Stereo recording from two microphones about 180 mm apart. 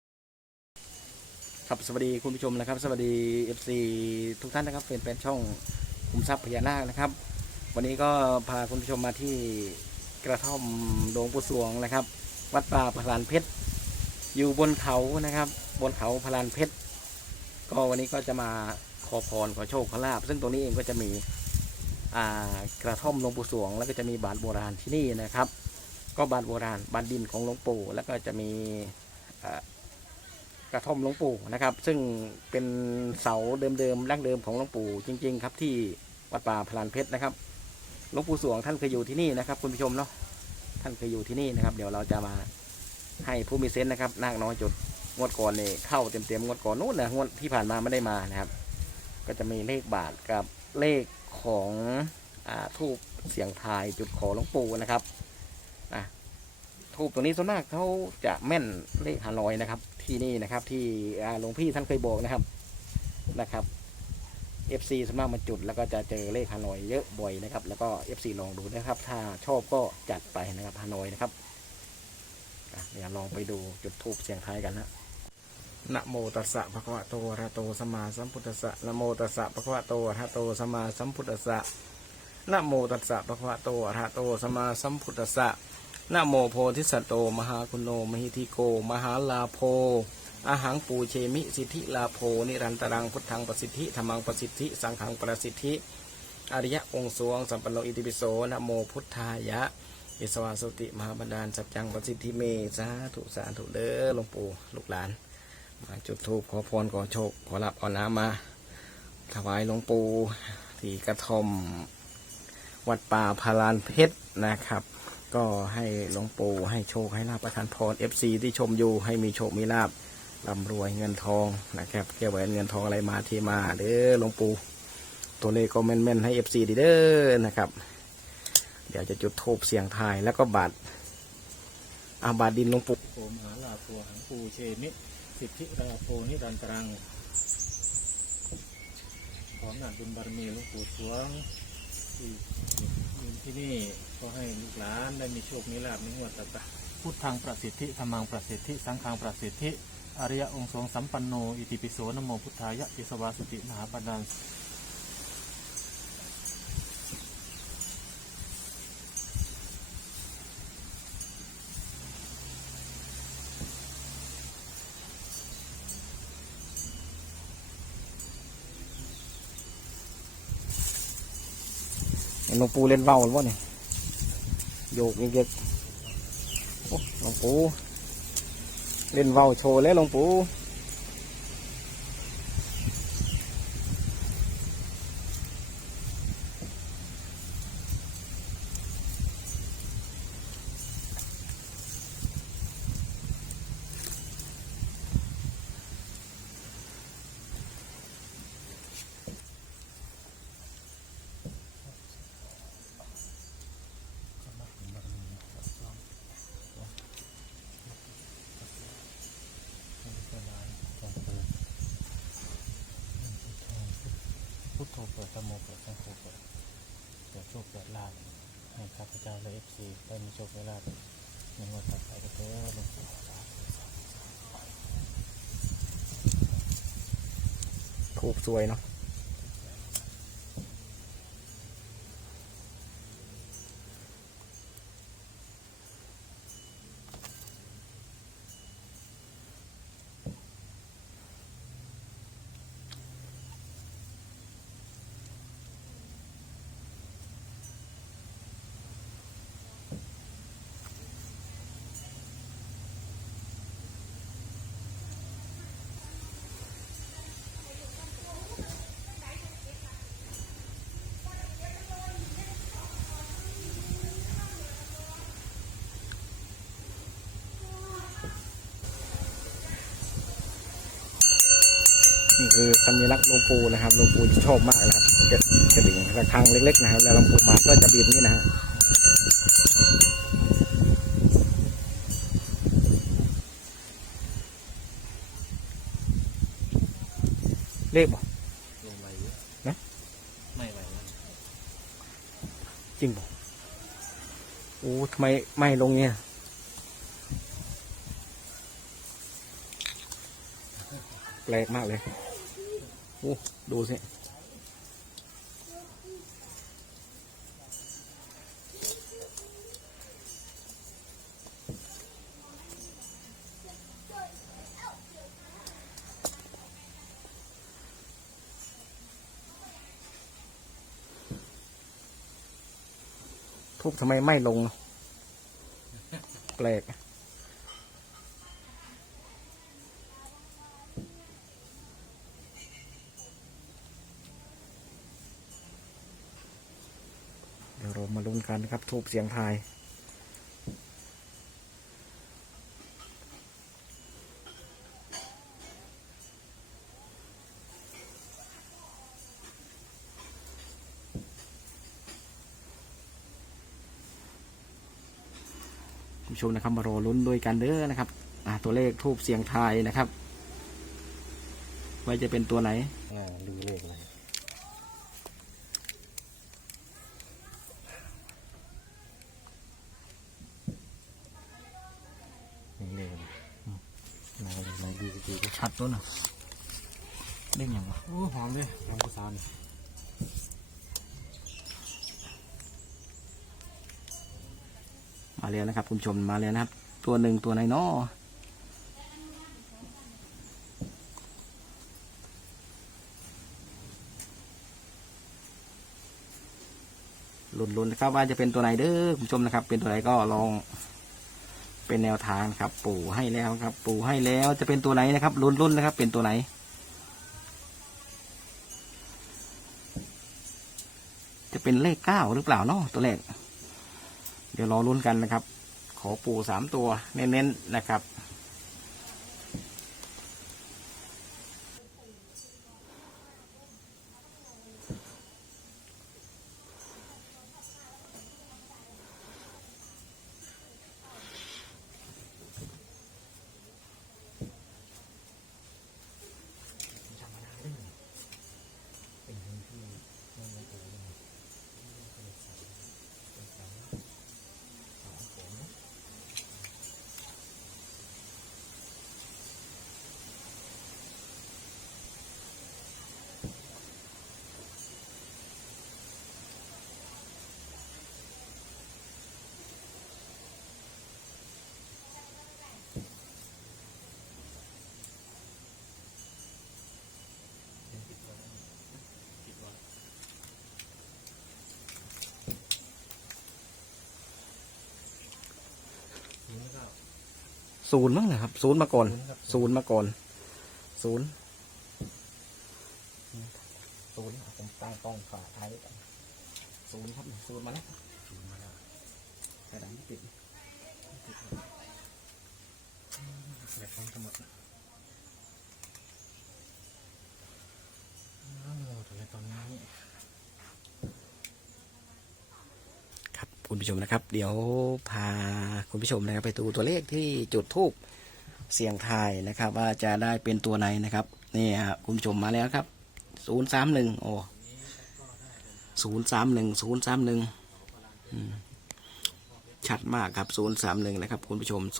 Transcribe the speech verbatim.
ครับสวัสดีคุณผู้ชมนะครับสวัสดี เอฟ ซี ทุกท่านนะครับเป็นแฟนช่องขุมทรัพย์พญานาคนะครับวันนี้ก็พาคุณผู้ชมมาที่กระท่อมหลวงปู่สวงนะครับวัดป่าพลานเพชรอยู่บนเขานะครับบนเขาพลานเพชรก็วันนี้ก็จะมาขอพรขอโชคขอลาภซึ่งตรงนี้เองก็จะมีอ่ากระท่อมหลวงปู่สวงแล้วก็จะมีบาทโบราณที่นี่นะครับก็บาทโบราณบาทดินของหลวงปู่แล้วก็จะมีกระท่อมหลวงปู่นะครับซึ่งเป็นเสาเดิมๆดั้งเดิมของหลวงปู่จริงๆครับที่วัดป่าพลานเพชรนะครับหลวงปู่สวงท่านเคยอยู่ที่นี่นะครับคุณผู้ชมเนาะท่านเคยอยู่ที่นี่นะครับเดี๋ยวเราจะมาให้ผู้มีเซนต์นะครับนาคน้อยจุดงวดก่อนนี่เข้าเต็มๆงวดก่อนนู้นนะงวดที่ผ่านมาไม่ได้มานะครับก็จะมีเลขบาทกับเลขของอ่าทูบเสียงทายจุดขอหลวงปู่นะครับอ่ะทูบตัวนี้ส่วนมากเขาจะแม่นเลขฮานอยนะครับที่นี่นะครับที่หลวงพี่ท่านเคยบอกนะครับนะครับ เอฟ ซี ส่วนมากมาจุดแล้วก็จะเจอเลขฮานอยเยอะบ่อยนะครับแล้วก็ เอฟ ซี ลองดูนะครับถ้าชอบก็จัดไปนะครับฮานอยนะครับเดี๋ยวลองไปดูจุดทูบเสียงทายกันนะนะโมตัสสะภะคะวะโตอะระหะโตสัมมาสัมพุทธัสสะนะโมตัสสะภะคะวะโตอะระหะโตสัมมาสัมพุทธัสสะนะโมตัสสะภะคะวะโตอะระหะโตสัมมาสัมพุทธัสสะนะโมโพธิสัตโตมหาคุณโนมหิทิโกมหาลาโภอาหังปูเชมิสิทธิลาโภนิรันตรังพุทธังประสิทธิธรรมังประสิทธิสังฆังประสิทธิอริยะองค์สวงสัมปันโนอิติปิโสนะโมพุทธายะอิสวาสุติมหาบันดาลสัจจังประสิทธิเมสาธุสาธุเด้อหลวงปู่ลูกหลานมาจุดธูปขอพรขอโชคขอรับขอน้ำมาถวายหลวงปู่ที่กระท่อมวัดป่าพลานเพชรนะครับก็ให้หลวงปู่ให้โชคให้ลาภประทานพร เอฟ ซี ที่ชมอยู่ให้มีโชคมีลาภร่ำรวยเงินทองนะครับแก้วแหวนเงินทองอะไรมาที่มาเด้อหลวงปู่ตัวเลขก็แม่นๆให้ เอฟ ซี ดีเด้อนะครับเดี๋ยวจะจุดธูปเสียงทายแล้วก็บาทอาบาทดินหลวงปู่โอมหาลาโภหังปูเชมิสิทธิลาโภนิรันตรังขอหนาบุญบารมีหลวงปู่สวงที่ที่นี่ก็ให้ลูกหลานได้มีโชคมีลาภในงวดต่อไปพุทธังประสิทธิธรรมังประสิทธิสังฆังประสิทธิอริยะองค์สงสัมปันโนอิติปิโสนะโมพุทธายะอิสวาสุติมหาบันดาลหลวงปู่เล่นเบาหรือวะเนี่ยโยกเงี้ยหลวงปู่เล่นเบาโชว์แล้วหลวงปู่พุทโธเปิดธรรมโมเปิดสังโฆเปิดเปิดโชคเปิดลาภให้ข้าพเจ้าและ เอฟ ซี ได้มีโชคได้ลาภในงวดต่อไปก็เถิดหลวงปู่ถูกสวยเนาะ นี่คือสัญลักษณ์หลวงปู่นะครับหลวงปู่ชอบมากนะครับกระดิ่งระฆังเล็กๆนะครับแล้วหลวงปู่มาก็จะบีบนี้นะฮะเลขบ่ลงไปนะไม่ไหวจริงบ่โอ้ทำไมไม่ลงเนี่ยแปลกมากเลยโอ้ดูสิทุบทำไมไม่ลงแปลกเดี๋ยวเรามาลุ้นกันนะครับทูบเสียงทายผู้ชมนะครับมารอลุ้นด้วยกันเด้อนะครับตัวเลขทูบเสียงทายนะครับว่าจะเป็นตัวไหนอ่าดูเลขเลยเลขมาเลยมาดูดีๆก็ชัดต้นอ่ะเด้งอย่างวะโอ้หอมเลยหอมกุศลมาแล้วนะครับคุณผู้ชมมาแล้วนะครับตัวหนึ่งตัวไหนเนาะลุ้นๆนะครับว่าจะเป็นตัวไหนเด้อคุณผู้ชมนะครับเป็นตัวไหนก็ลองเป็นแนวทางครับปู่ให้แล้วครับปู่ให้แล้วจะเป็นตัวไหนนะครับลุ้นๆนะครับเป็นตัวไหนจะเป็นเลขเก้าหรือเปล่าเนาะตัวเลขเดี๋ยวรอลุ้นกันนะครับขอปู่สามตัวเน้นๆนะครับศูนย์มั้งนะครับศูนย์มาก่อนศูนย์มาก่อนศูนย์ศูนย์ผมตั้งกล้องขาท้ายกันศูนย์ครับศูนย์มาแล้วศูนย์มาแล้วกระดานไม่ติดแบบทั้งทั้งหมดอ้าวตอนนี้ตอนนี้คุณผู้ชมนะครับเดี๋ยวพาคุณผู้ชมนะครับไปดูตัวเลขที่จุดธูปเสียงทายนะครับว่าจะได้เป็นตัวไหนนะครับนี่ฮะคุณผู้ชมมาแล้วครับศูนย์สามหนึ่งโอ้ศูนย์สามหนึ่งศูนย์สามหนึ่งชัดมากครับศูนย์สามหนึ่งนะครับคุณผู้ชม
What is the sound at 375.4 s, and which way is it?
Speech, centre (ahead or behind).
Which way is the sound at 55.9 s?
5° left (ahead or behind).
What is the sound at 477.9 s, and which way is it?
Speech, 5° left (ahead or behind).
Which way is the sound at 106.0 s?
Centre (ahead or behind).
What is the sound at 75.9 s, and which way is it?
Speech, centre (ahead or behind).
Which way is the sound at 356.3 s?
Centre (ahead or behind).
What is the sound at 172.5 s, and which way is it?
Speech, 10° left (ahead or behind).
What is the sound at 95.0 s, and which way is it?
Speech, centre (ahead or behind).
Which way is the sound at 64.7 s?
Centre (ahead or behind).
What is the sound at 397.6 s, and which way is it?
Speech, 5° right (ahead or behind).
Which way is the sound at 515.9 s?
Centre (ahead or behind).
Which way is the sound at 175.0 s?
5° left (ahead or behind).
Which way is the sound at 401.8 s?
Centre (ahead or behind).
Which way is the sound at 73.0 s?
Centre (ahead or behind).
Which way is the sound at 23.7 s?
5° left (ahead or behind).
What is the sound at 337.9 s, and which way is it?
Speech, 15° left (ahead or behind).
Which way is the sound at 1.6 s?
Centre (ahead or behind).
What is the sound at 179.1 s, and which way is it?
Speech, 15° left (ahead or behind).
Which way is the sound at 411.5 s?
Centre (ahead or behind).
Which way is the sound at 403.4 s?
Centre (ahead or behind).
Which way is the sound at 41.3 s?
Centre (ahead or behind).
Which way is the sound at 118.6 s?
5° left (ahead or behind).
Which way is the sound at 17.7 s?
Centre (ahead or behind).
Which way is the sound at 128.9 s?
5° left (ahead or behind).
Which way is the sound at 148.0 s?
10° left (ahead or behind).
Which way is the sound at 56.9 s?
5° left (ahead or behind).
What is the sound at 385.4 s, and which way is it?
Speech, 5° right (ahead or behind).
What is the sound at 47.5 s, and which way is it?
Speech, 5° left (ahead or behind).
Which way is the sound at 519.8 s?
Centre (ahead or behind).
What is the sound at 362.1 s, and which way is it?
Speech, centre (ahead or behind).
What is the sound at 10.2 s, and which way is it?
Speech, centre (ahead or behind).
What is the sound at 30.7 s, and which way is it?
Speech, 5° left (ahead or behind).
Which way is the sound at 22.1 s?
5° left (ahead or behind).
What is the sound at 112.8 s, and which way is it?
Speech, centre (ahead or behind).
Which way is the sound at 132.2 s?
5° left (ahead or behind).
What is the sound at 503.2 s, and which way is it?
Speech, 5° left (ahead or behind).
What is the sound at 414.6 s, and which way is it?
Speech, centre (ahead or behind).